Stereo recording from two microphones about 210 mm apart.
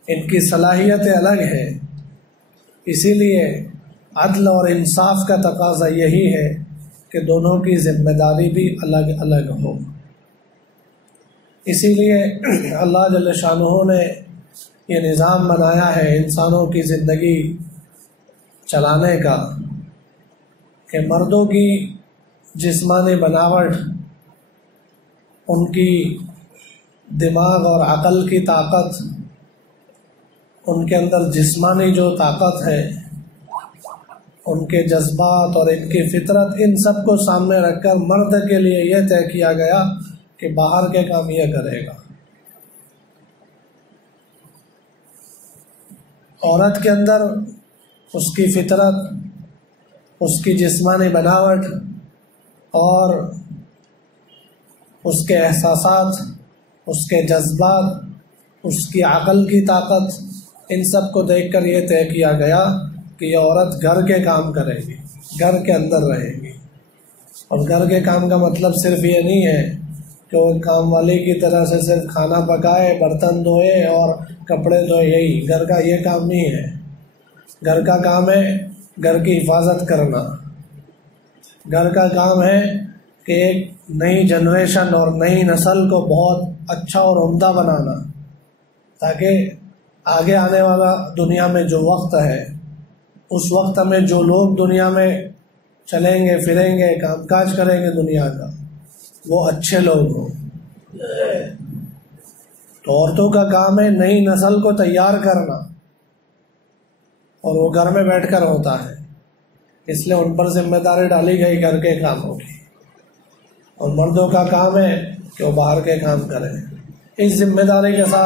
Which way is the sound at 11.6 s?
55° left (ahead or behind).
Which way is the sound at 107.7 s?
55° left (ahead or behind).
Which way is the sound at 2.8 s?
55° left (ahead or behind).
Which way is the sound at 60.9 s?
60° left (ahead or behind).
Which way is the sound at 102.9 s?
50° left (ahead or behind).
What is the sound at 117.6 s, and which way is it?
A man's voice, 55° left (ahead or behind).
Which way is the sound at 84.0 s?
55° left (ahead or behind).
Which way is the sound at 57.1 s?
55° left (ahead or behind).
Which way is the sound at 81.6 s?
55° left (ahead or behind).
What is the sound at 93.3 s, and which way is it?
Speech, 50° left (ahead or behind).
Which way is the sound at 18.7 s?
55° left (ahead or behind).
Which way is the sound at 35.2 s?
55° left (ahead or behind).